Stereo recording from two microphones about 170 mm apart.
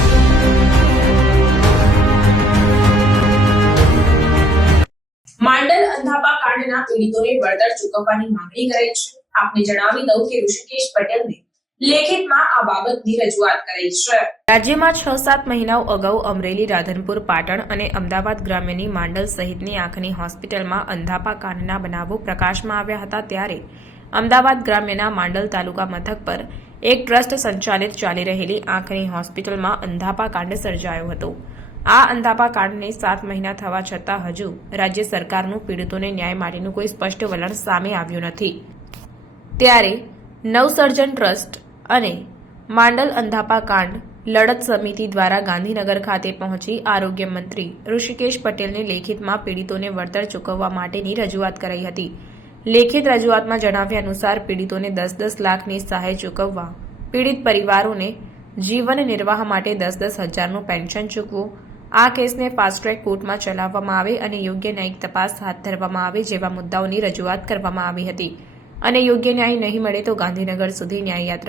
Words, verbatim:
માંડલ અંધાપા કાંડના પીડિતોને વળતર ચૂકવવાની માંગણી કરાઈ છે. આપને જણાવી દઉં કે ઋષિકેશ પટેલને લેખિતમાં આ બાબતની રજૂઆત કરાઈ છે. રાજ્યમાં છ સાત મહિનાઓ અગાઉ અમરેલી, રાધનપુર, પાટણ અને અમદાવાદ ગ્રામ્યની માંડલ સહિતની આંખની હોસ્પિટલમાં અંધાપા કાંડના બનાવો પ્રકાશમાં આવ્યા હતા. ત્યારે અમદાવાદ ગ્રામ્યના માંડલ તાલુકા મથક પર એક ટ્રસ્ટ સંચાલિત ચાલી રહેલી આંખની હોસ્પિટલમાં અંધાપા કાંડ સર્જાયો હતો. આ અંધાપા કાંડને સાત મહિના થવા છતાં હજુ રાજ્ય સરકારનું પીડિતોને ન્યાય માટેનું કોઈ સ્પષ્ટ વલણ સામે આવ્યું નથી. ત્યારે નવસર્જન ટ્રસ્ટ અને માંડલ અંધાપા કાંડ લડત સમિતિ દ્વારા ગાંધીનગર ખાતે પહોંચી આરોગ્ય મંત્રી ઋષિકેશ પટેલને લેખિતમાં પીડિતોને વળતર ચૂકવવા માટેની રજૂઆત કરાઈ હતી. લેખિત રજૂઆતમાં જણાવ્યા અનુસાર પીડિતોને દસ દસ લાખની સહાય ચૂકવવા, પીડિત પરિવારોને જીવન નિર્વાહ માટે દસ દસ હજારનું પેન્શન ચૂકવવું, આ કેસને ફાસ્ટ ટ્રેક કોર્ટમાં ચલાવવામાં આવે અને યોગ્ય ન્યાયિક તપાસ હાથ ધરવામાં આવે જેવા મુદ્દાઓની રજૂઆત કરવામાં આવી હતી. અને યોગ્ય ન્યાય નહીં મળે તો ગાંધીનગર સુધી ન્યાય યાત્રા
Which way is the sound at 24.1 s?
10° right (ahead or behind).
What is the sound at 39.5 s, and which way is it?
A woman's voice, 15° right (ahead or behind).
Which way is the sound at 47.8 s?
10° right (ahead or behind).